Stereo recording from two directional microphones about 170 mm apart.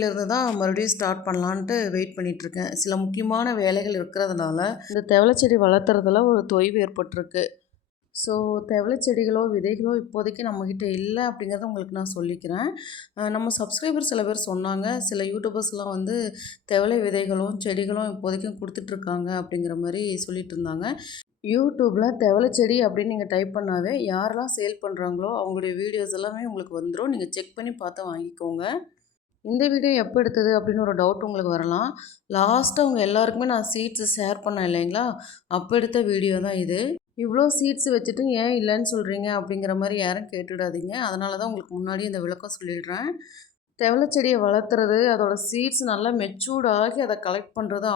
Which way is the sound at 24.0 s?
30° left (ahead or behind).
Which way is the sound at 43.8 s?
40° left (ahead or behind).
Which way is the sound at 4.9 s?
50° left (ahead or behind).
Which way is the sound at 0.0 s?
20° left (ahead or behind).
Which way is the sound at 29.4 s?
40° left (ahead or behind).